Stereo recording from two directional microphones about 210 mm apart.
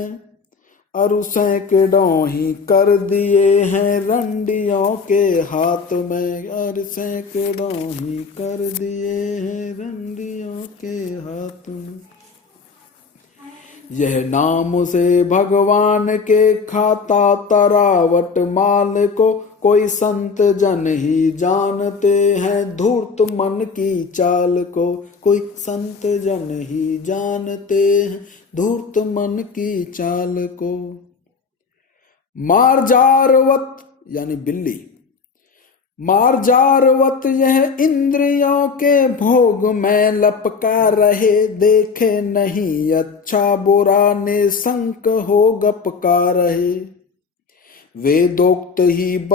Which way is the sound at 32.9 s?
40° left (ahead or behind).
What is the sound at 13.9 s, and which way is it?
Mantra, 35° left (ahead or behind).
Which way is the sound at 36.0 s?
40° left (ahead or behind).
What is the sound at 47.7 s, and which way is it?
Mantra, 40° left (ahead or behind).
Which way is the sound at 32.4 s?
40° left (ahead or behind).